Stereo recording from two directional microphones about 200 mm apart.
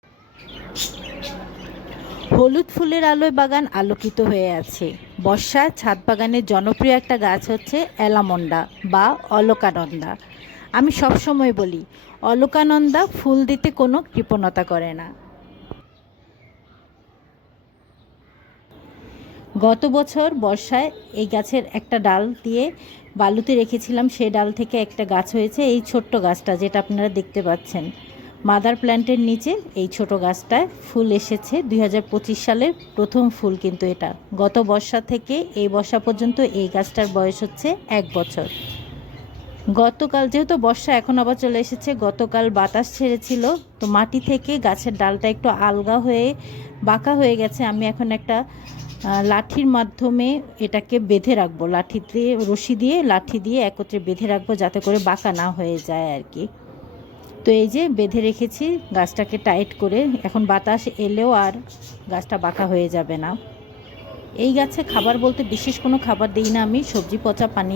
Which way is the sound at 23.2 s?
35° left (ahead or behind).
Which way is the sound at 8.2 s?
45° left (ahead or behind).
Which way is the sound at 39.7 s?
40° left (ahead or behind).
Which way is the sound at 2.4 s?
50° left (ahead or behind).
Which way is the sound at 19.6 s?
35° left (ahead or behind).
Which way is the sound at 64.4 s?
40° left (ahead or behind).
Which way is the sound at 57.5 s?
35° left (ahead or behind).